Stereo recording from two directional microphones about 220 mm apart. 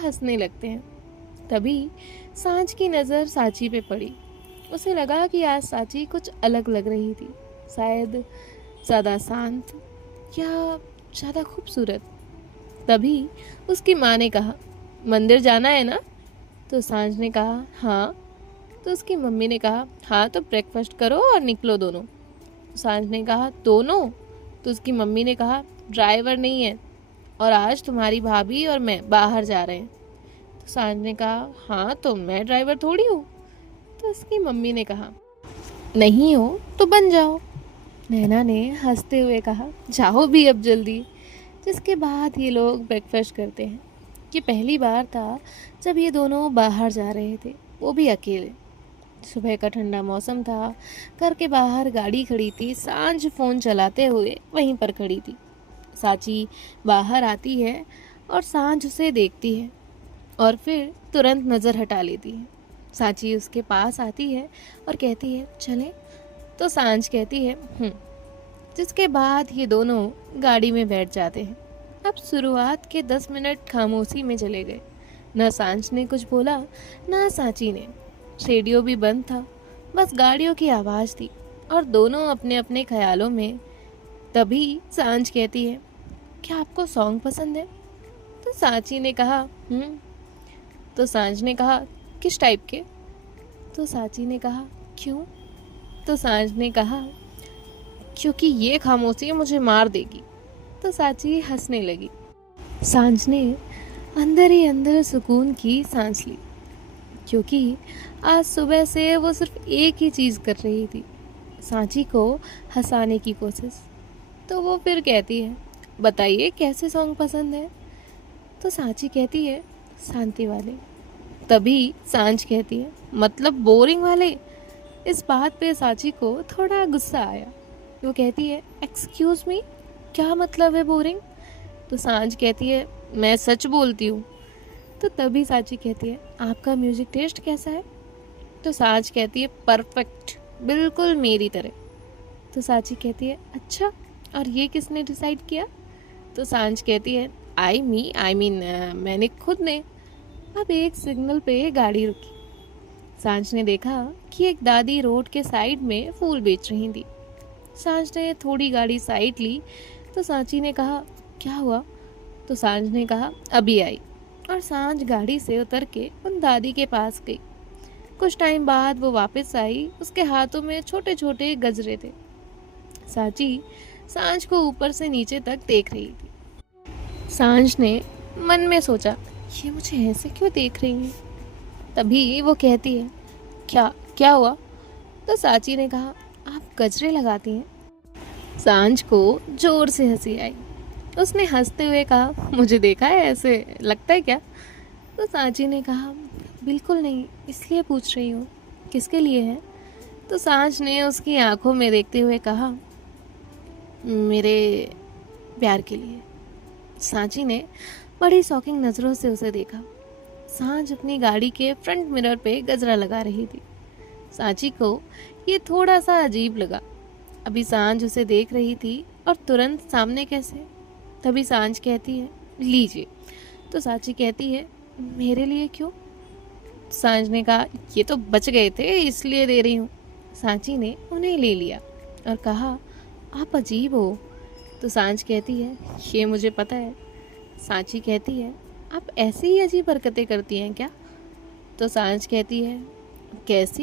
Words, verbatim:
हंसने लगते हैं। तभी सांच की नज़र सांची पे पड़ी। उसे लगा कि आज सांची कुछ अलग लग रही थी, शायद ज़्यादा शांत या ज़्यादा खूबसूरत। तभी उसकी माँ ने कहा, मंदिर जाना है ना? तो सांच ने कहा हाँ। तो उसकी मम्मी ने कहा हाँ तो ब्रेकफास्ट करो और निकलो दोनों। तो सांच ने कहा दोनों? तो उसकी मम्मी ने कहा ड्राइवर नहीं है और आज तुम्हारी भाभी और मैं बाहर जा रहे हैं। तो सांच ने कहा हाँ तो मैं ड्राइवर थोड़ी हूँ। तो उसकी मम्मी ने कहा नहीं हो तो बन जाओ। नैना ने हंसते हुए कहा जाओ भी अब जल्दी। जिसके बाद ये लोग ब्रेकफास्ट करते हैं। ये पहली बार था जब ये दोनों बाहर जा रहे थे, वो भी अकेले। सुबह का ठंडा मौसम था, घर के बाहर गाड़ी खड़ी थी। सांझ फ़ोन चलाते हुए वहीं पर खड़ी थी। सांची बाहर आती है और सांझ उसे देखती है और फिर तुरंत नज़र हटा लेती है। सांची उसके पास आती है और कहती है चलें? तो सांझ कहती है हम्म। जिसके बाद ये दोनों गाड़ी में बैठ जाते हैं। अब शुरुआत के दस मिनट खामोशी में चले गए। न सांझ ने कुछ बोला न सांची ने। रेडियो भी बंद था, बस गाड़ियों की आवाज़ थी और दोनों अपने अपने ख्यालों में। तभी सांझ कहती है क्या आपको सॉन्ग पसंद है? तो सांची ने कहा हम्म। तो सांझ ने कहा किस टाइप के? तो सांची ने कहा क्यों? तो सांझ ने कहा क्योंकि ये खामोशी मुझे मार देगी। तो सांची हंसने लगी। सांझ ने अंदर ही अंदर सुकून की सांस ली, क्योंकि आज सुबह से वो सिर्फ एक ही चीज़ कर रही थी, सांची को हंसाने की कोशिश। तो वो फिर कहती है बताइए कैसे सॉन्ग पसंद है? तो सांची कहती है शांति वाले। तभी सांझ कहती है मतलब बोरिंग वाले। इस बात पे सांची को थोड़ा गुस्सा आया। वो कहती है एक्सक्यूज़ मी, क्या मतलब है बोरिंग? तो सांझ कहती है मैं सच बोलती हूँ। तो तभी सांची कहती है आपका म्यूज़िक टेस्ट कैसा है? तो सांझ कहती है परफेक्ट, बिल्कुल मेरी तरह। तो सांची कहती है अच्छा, और ये किसने डिसाइड किया? तो सांझ कहती है आई मी आई मीन मैंने खुद ने। अब एक सिग्नल पे गाड़ी रुकी। सांझ ने देखा कि एक दादी रोड के साइड में फूल बेच रही थी। सांझ ने थोड़ी गाड़ी साइड ली तो सांची ने कहा क्या हुआ? तो सांझ ने कहा अभी आई। और सांझ गाड़ी से उतर के उन दादी के पास गई। कुछ टाइम बाद वो वापस आई। उसके हाथों में छोटे छोटे गजरे थे। सांची सांझ को ऊपर से नीचे तक देख रही थी। सांझ ने मन में सोचा ये मुझे ऐसे क्यों देख रही है? तभी वो कहती है क्या क्या हुआ? तो सांची ने कहा आप गजरे लगाती हैं। सांझ को जोर से हंसी आई। उसने हंसते हुए कहा मुझे देखा है ऐसे लगता है क्या? तो सांची ने कहा बिल्कुल नहीं, इसलिए पूछ रही हूँ किसके लिए है? तो सांझ ने उसकी आंखों में देखते हुए कहा मेरे प्यार के लिए। सांची ने बड़ी शॉकिंग नज़रों से उसे देखा। सांझ अपनी गाड़ी के फ्रंट मिरर पे गजरा लगा रही थी। सांची को ये थोड़ा सा अजीब लगा। अभी सांझ उसे देख रही थी और तुरंत सामने कैसे? तभी सांझ कहती है लीजिए। तो सांची कहती है मेरे लिए क्यों? सांझ ने कहा ये तो बच गए थे इसलिए दे रही हूँ। सांची ने उन्हें ले लिया और कहा आप अजीब हो। तो सांझ कहती है ये मुझे पता है। सांची कहती है आप ऐसी ही अजीब हरकतें करती हैं क्या? तो सांझ कहती है कैसी?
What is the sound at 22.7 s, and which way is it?
A woman's voice, 40° right (ahead or behind).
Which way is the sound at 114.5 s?
40° right (ahead or behind).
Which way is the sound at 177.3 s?
45° right (ahead or behind).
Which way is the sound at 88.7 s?
45° right (ahead or behind).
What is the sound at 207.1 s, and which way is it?
A woman's voice, 50° right (ahead or behind).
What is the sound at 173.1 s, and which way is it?
A woman's voice, 45° right (ahead or behind).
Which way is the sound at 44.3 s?
35° right (ahead or behind).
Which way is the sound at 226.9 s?
45° right (ahead or behind).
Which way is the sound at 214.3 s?
45° right (ahead or behind).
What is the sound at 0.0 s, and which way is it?
A woman's voice, 40° right (ahead or behind).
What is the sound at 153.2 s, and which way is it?
A woman's voice, 45° right (ahead or behind).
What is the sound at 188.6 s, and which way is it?
Speech, 45° right (ahead or behind).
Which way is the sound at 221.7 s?
45° right (ahead or behind).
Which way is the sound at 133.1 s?
45° right (ahead or behind).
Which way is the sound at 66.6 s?
45° right (ahead or behind).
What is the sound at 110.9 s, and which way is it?
A woman's voice, 40° right (ahead or behind).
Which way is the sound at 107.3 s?
45° right (ahead or behind).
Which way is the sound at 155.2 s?
40° right (ahead or behind).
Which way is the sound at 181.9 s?
45° right (ahead or behind).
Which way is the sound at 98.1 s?
45° right (ahead or behind).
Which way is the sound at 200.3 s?
45° right (ahead or behind).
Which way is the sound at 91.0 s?
45° right (ahead or behind).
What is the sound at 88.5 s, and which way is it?
Music, 45° right (ahead or behind).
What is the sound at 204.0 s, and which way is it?
A woman's voice, 40° right (ahead or behind).